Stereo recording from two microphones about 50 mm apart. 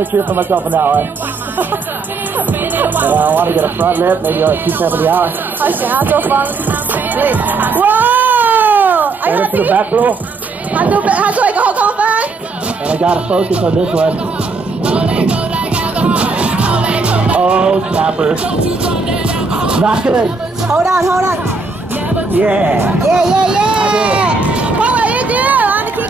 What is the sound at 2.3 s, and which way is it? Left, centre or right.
Speech, right.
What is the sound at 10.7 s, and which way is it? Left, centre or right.
Chatter, right.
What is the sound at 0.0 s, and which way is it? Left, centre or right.
Speech, right.